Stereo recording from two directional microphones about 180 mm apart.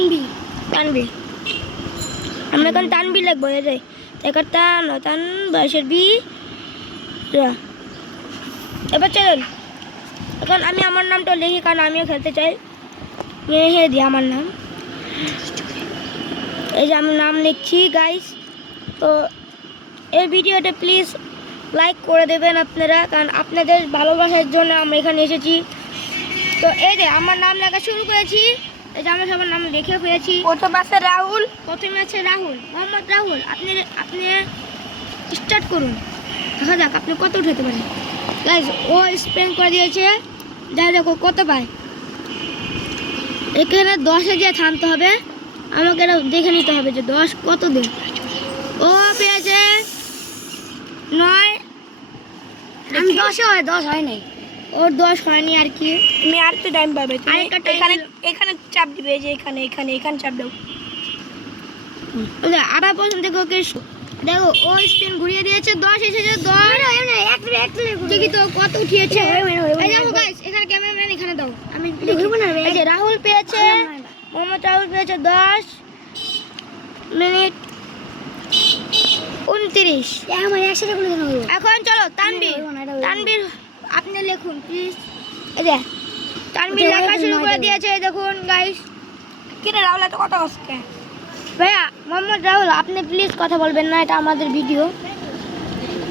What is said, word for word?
তানবি তানবি আমরা এখন তানবি লিখবো এই যে এটা তান তান বয়সের বি এবার চলুন এখন আমি আমার নামটা লিখি কারণ আমিও খেলতে চাই মেহে দিই আমার নাম এই যে আমি নাম লিখছি গাইস তো এই ভিডিওটা প্লিজ লাইক করে দেবেন আপনারা কারণ আপনাদের ভালোবাসার জন্য আমরা এখানে এসেছি তো এই যে আমার নাম লেখা শুরু করেছি এই যে আমরা সবার নাম লিখে ফেলেছি প্রথম আছে রাহুল প্রথমে আছে রাহুল মোহাম্মদ রাহুল আপনি আপনি স্টার্ট করুন দেখা যাক আপনি কত উঠাতে পারেন গাইস ও স্পেন করে দিয়েছে দেখা দেখো কত পায় এখানে দশে গিয়ে থামতে হবে আমাকে এটা দেখে নিতে হবে যে দশ কত দেয় ও পেয়েছে নয় আমি দশে হয় দশ হয় নাই ওর দশ হয়নি আর কি তুমি আর তো টাইম পাবে এখানে এখানে চাপ দিবে যে এখানে এখানে এখানে চাপ দাও আবার প্রথম থেকে ওকে দেখো ও স্পিন ঘুরিয়ে দিয়েছে দশ এসেছে দশ ঠিকই তো কত উঠিয়েছে এখানে ক্যামেরাম্যান এখানে দাও আমি এই যে রাহুল পেয়েছে মোহাম্মদ রাহুল পেয়েছে দশ মিনিট উনত্রিশ এখন চলো তানবীর তানবীর আপনি লিখুন প্লিজ এই যে তানবীর লেখা শুরু করে দিয়েছে দেখুন গাইস কি রে রাহুল এত কথা হচ্ছে ভাইয়া মোহাম্মদ রাহুল আপনি প্লিজ কথা বলবেন না এটা আমাদের ভিডিও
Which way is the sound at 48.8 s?
70° left (ahead or behind).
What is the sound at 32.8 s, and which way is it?
Speech, 70° left (ahead or behind).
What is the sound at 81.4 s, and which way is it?
Speech, 70° left (ahead or behind).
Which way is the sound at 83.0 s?
90° left.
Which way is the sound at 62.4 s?
75° left (ahead or behind).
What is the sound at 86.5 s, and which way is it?
Speech, 10° left (ahead or behind).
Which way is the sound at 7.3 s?
65° left (ahead or behind).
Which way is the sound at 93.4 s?
Centre (ahead or behind).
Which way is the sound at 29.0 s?
85° left.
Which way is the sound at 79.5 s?
90° left.